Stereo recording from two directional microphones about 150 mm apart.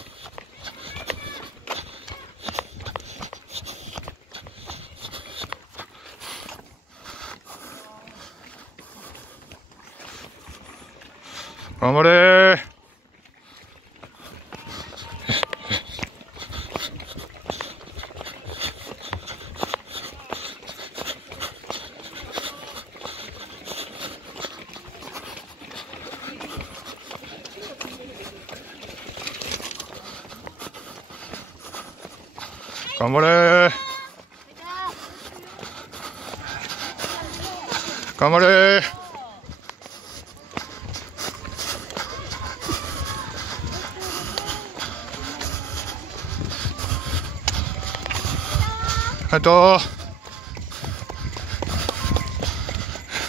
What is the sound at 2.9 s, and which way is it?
Walk, 45° right (ahead or behind).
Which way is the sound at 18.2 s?
40° right (ahead or behind).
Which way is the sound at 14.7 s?
30° right (ahead or behind).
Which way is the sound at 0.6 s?
35° right (ahead or behind).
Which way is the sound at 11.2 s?
Centre (ahead or behind).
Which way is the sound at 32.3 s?
5° left (ahead or behind).